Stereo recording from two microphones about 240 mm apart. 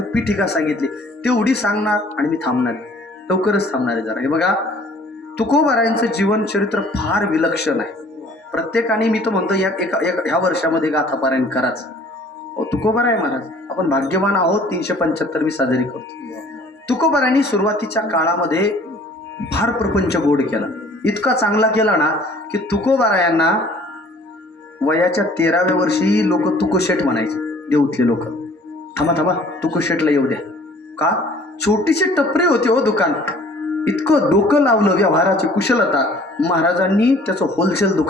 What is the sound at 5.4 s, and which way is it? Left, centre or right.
Speech, left.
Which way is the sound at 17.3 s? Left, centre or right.
Left.